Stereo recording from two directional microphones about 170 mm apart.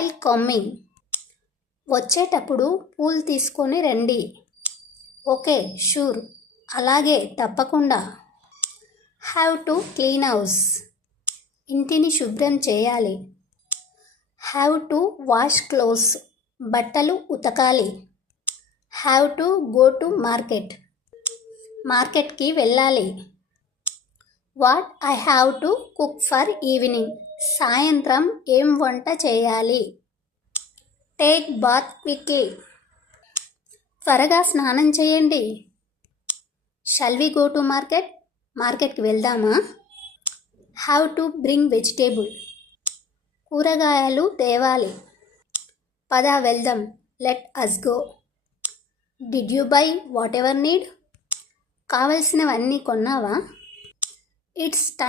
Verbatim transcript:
Coming. వచ్చేటప్పుడు పూలు తీసుకొని రండి. ఓకే, షూర్, అలాగే తప్పకుండా. Have to clean house. ఇంటిని శుభ్రం చేయాలి. Have to wash clothes. బట్టలు ఉతకాలి. Have to go to market. మార్కెట్కి వెళ్ళాలి. What I have to cook for evening. సాయంత్రం ఏం వంట చేయాలి. Take bath quickly. త్వరగా స్నానం చేయండి. Shall we go to market. మార్కెట్కి వెళ్దామా. Have to bring vegetable. కూరగాయలు తేవాలి. పద వెళ్దాం. Let us go. Did you by what ever need. కావలసినవన్నీ కొన్నావా. It's time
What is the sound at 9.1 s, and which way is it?
A woman's voice, 20° left (ahead or behind).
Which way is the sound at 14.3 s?
20° left (ahead or behind).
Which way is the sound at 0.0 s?
15° left (ahead or behind).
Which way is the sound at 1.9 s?
20° left (ahead or behind).